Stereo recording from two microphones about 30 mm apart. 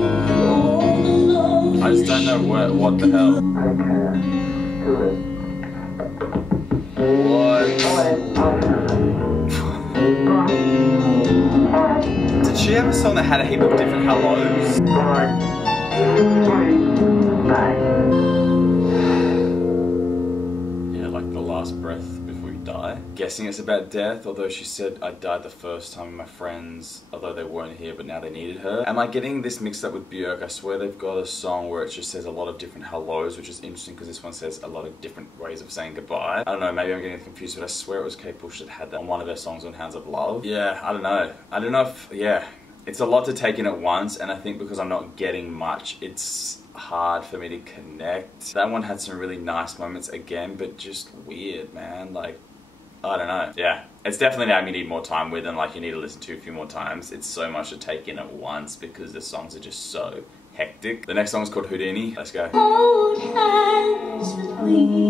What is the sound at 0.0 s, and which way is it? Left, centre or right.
Music, left.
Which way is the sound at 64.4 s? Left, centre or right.
Left.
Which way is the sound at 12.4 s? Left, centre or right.
Centre.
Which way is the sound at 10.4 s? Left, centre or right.
Left.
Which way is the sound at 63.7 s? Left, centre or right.
Centre.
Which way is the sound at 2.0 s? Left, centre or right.
Centre.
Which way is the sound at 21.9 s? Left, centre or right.
Centre.